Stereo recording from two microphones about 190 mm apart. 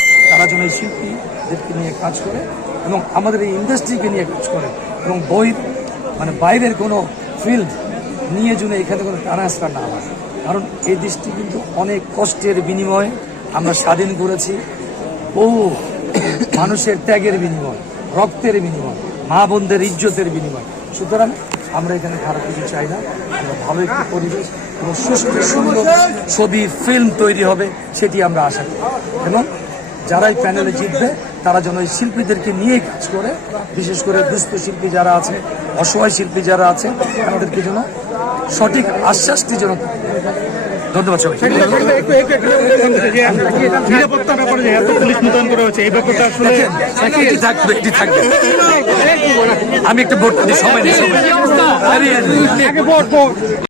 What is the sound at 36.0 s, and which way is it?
A man's voice, 15° right (ahead or behind).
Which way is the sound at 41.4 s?
60° left (ahead or behind).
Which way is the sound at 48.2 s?
45° left (ahead or behind).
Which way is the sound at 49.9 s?
Centre (ahead or behind).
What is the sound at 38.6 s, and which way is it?
A man's voice, 15° right (ahead or behind).